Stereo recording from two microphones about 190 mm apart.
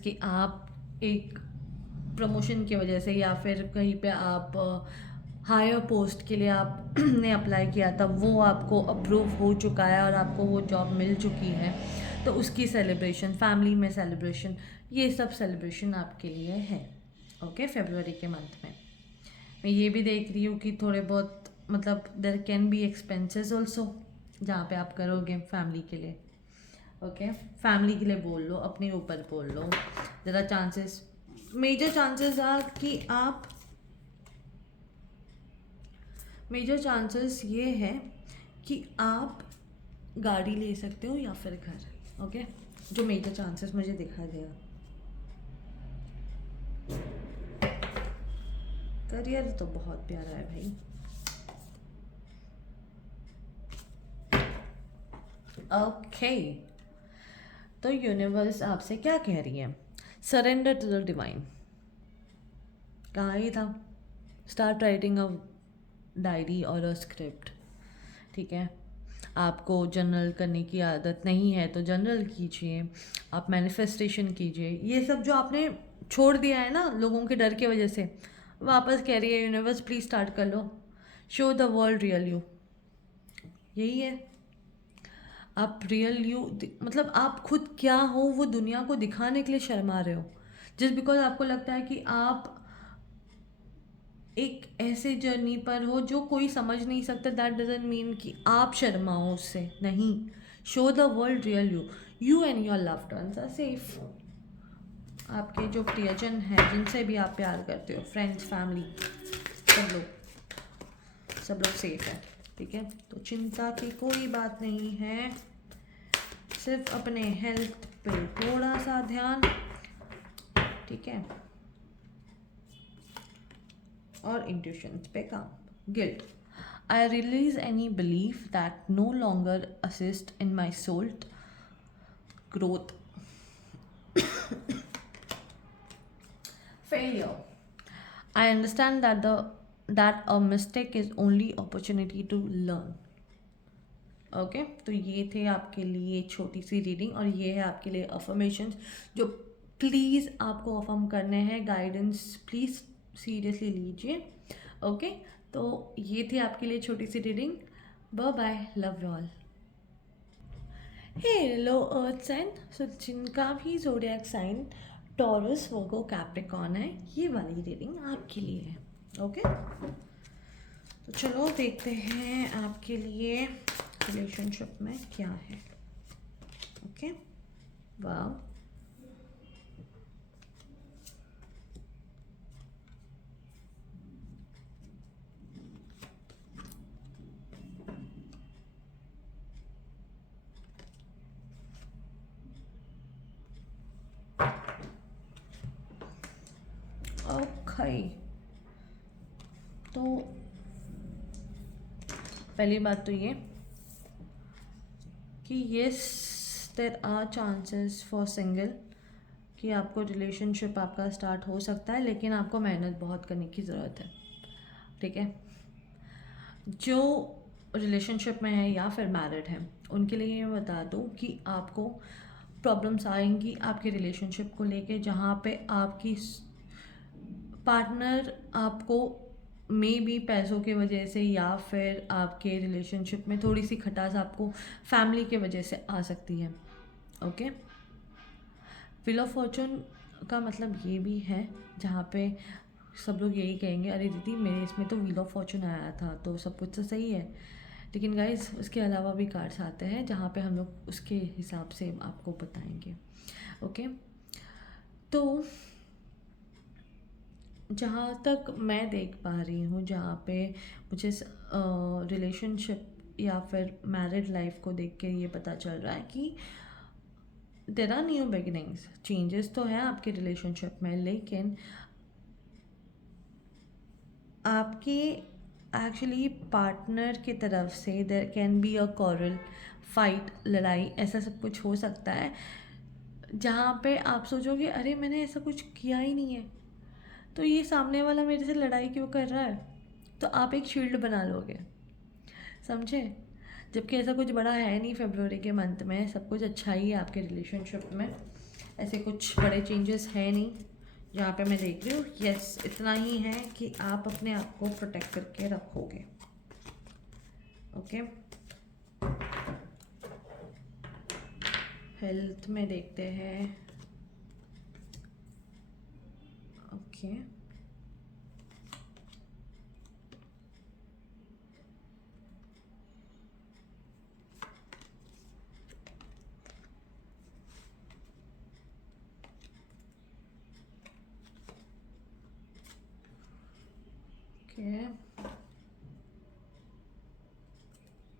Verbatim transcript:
कि आप एक प्रमोशन की वजह से या फिर कहीं पे आप हायर पोस्ट के लिए आपने अप्लाई किया था, वो आपको अप्रूव हो चुका है और आपको वो जॉब मिल चुकी है, तो उसकी सेलिब्रेशन, फैमिली में सेलिब्रेशन, ये सब सेलिब्रेशन आपके लिए है। ओके, फरवरी के मंथ में मैं ये भी देख रही हूँ कि थोड़े बहुत मतलब there can be expenses also जहाँ पे आप करोगे फैमिली के लिए। Okay okay? फैमिली के लिए बोल लो, अपने ऊपर बोल लो। ज़रा चांसेस, मेजर चांसेस आर कि आप मेजर चांसेस ये है कि आप गाड़ी ले सकते हो या फिर घर। Okay okay? जो मेजर चांसेस मुझे दिखा देगा। करियर तो बहुत प्यारा है भाई। Okay okay. तो यूनिवर्स आपसे क्या कह रही है? Surrender to the divine. कहाँ ही था? स्टार्ट राइटिंग अ डायरी और अ स्क्रिप्ट। ठीक है, आपको जर्नल करने की आदत नहीं है तो जर्नल कीजिए, आप मैनिफेस्टेशन कीजिए। ये सब जो आपने छोड़ दिया है ना लोगों के डर की वजह से, वापस कह रही है यूनिवर्स प्लीज़ स्टार्ट कर लो। Show the world real you. यही है, आप रियल यू मतलब आप खुद क्या हो वो दुनिया को दिखाने के लिए शर्मा रहे हो, जस्ट बिकॉज आपको लगता है कि आप एक ऐसे जर्नी पर हो जो कोई समझ नहीं सकता। दैट डजंट मीन कि आप शर्माओ उससे, नहीं। Show the world real you. You and your loved ones are safe. आपके जो प्रियजन हैं, जिनसे भी आप प्यार करते हो, फ्रेंड्स, फैमिली, सब लोग सब लोग सेफ है। ठीक है, तो चिंता की कोई बात नहीं है, सिर्फ अपने हेल्थ पे थोड़ा सा ध्यान। ठीक है, और इंट्यूशंस पे काम। Guilt. I release any belief that no longer assist in my soul growth. Failure. I understand that the that a mistake is only opportunity to learn. Okay, तो ये थे आपके लिए छोटी सी रीडिंग और ये है आपके लिए अफर्मेशंस जो प्लीज़ आपको अफर्म करने हैं। गाइडेंस प्लीज़ सीरियसली लीजिए। ओके, तो ये थी आपके लिए छोटी सी reading. Bye bye, love you all. Hello earth sign. सो जिनका भी ज़ोडिएक साइन टॉरस, वर्गो, कैप्रिकॉर्न है, ये वाली रीडिंग आपके लिए है। ओके, तो चलो देखते हैं आपके लिए रिलेशनशिप में क्या है। ओके, वाह। Okay, तो पहली बात तो ये कि yes there are chances for single कि आपको रिलेशनशिप आपका स्टार्ट हो सकता है, लेकिन आपको मेहनत बहुत करने की ज़रूरत है, ठीक है। जो रिलेशनशिप में है या फिर मैरिड है उनके लिए मैं बता दूँ कि आपको प्रॉब्लम्स आएंगी आपके रिलेशनशिप को लेके, जहाँ पे आपकी पार्टनर आपको मे बी पैसों के वजह से या फिर आपके रिलेशनशिप में थोड़ी सी खटास आपको फैमिली के वजह से आ सकती है। ओके, व्हील ऑफ फॉर्चून का मतलब ये भी है जहाँ पे सब लोग यही कहेंगे अरे दीदी मेरे इसमें तो व्हील ऑफ फॉर्चून आया था तो सब कुछ तो सही है, लेकिन गाइस उसके अलावा भी कार्ड्स आते हैं जहाँ पे हम लोग उसके हिसाब से आपको बताएंगे। ओके, तो जहाँ तक मैं देख पा रही हूँ, जहाँ पे मुझे रिलेशनशिप या फिर मैरिड लाइफ को देख के ये पता चल रहा है कि there are new beginnings, changes तो है आपके रिलेशनशिप में, लेकिन आपके एक्चुअली पार्टनर की तरफ से there can be a quarrel, fight, लड़ाई, ऐसा सब कुछ हो सकता है जहाँ पे आप सोचोगे अरे मैंने ऐसा कुछ किया ही नहीं है, तो ये सामने वाला मेरे से लड़ाई क्यों कर रहा है, तो आप एक शील्ड बना लोगे, समझे, जबकि ऐसा कुछ बड़ा है नहीं। फरवरी के मंथ में सब कुछ अच्छा ही है आपके रिलेशनशिप में, ऐसे कुछ बड़े चेंजेस है नहीं जहाँ पे मैं देख रही हूँ। यस, इतना ही है कि आप अपने आप को प्रोटेक्ट करके रखोगे। ओके, हेल्थ में देखते हैं। Okay, okay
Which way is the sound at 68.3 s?
65° left (ahead or behind).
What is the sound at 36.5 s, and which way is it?
A woman's voice, 55° left (ahead or behind).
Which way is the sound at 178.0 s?
50° left (ahead or behind).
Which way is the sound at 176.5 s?
50° left (ahead or behind).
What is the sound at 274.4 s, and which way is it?
A woman's voice, 50° left (ahead or behind).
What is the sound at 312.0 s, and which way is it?
Speech, 50° left (ahead or behind).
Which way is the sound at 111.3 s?
45° left (ahead or behind).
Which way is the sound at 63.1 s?
60° left (ahead or behind).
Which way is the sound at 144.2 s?
55° left (ahead or behind).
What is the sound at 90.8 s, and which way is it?
A woman's voice, 60° left (ahead or behind).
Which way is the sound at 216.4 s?
60° left (ahead or behind).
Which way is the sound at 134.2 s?
50° left (ahead or behind).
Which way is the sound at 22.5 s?
55° left (ahead or behind).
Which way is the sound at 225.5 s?
55° left (ahead or behind).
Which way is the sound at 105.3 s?
60° left (ahead or behind).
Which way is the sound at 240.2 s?
55° left (ahead or behind).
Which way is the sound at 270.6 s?
55° left (ahead or behind).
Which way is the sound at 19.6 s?
60° left (ahead or behind).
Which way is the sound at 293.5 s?
55° left (ahead or behind).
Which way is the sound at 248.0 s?
55° left (ahead or behind).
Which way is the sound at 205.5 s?
60° left (ahead or behind).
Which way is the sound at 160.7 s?
45° left (ahead or behind).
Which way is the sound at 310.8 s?
25° left (ahead or behind).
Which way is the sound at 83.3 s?
55° left (ahead or behind).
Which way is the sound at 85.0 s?
50° left (ahead or behind).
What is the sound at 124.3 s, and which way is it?
A woman's voice, 50° left (ahead or behind).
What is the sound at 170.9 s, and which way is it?
A woman's voice, 45° left (ahead or behind).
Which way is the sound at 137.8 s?
55° left (ahead or behind).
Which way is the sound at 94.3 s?
60° left (ahead or behind).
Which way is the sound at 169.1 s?
55° left (ahead or behind).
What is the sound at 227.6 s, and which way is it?
A woman's voice, 55° left (ahead or behind).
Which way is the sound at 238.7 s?
55° left (ahead or behind).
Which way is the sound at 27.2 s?
60° left (ahead or behind).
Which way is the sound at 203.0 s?
65° left (ahead or behind).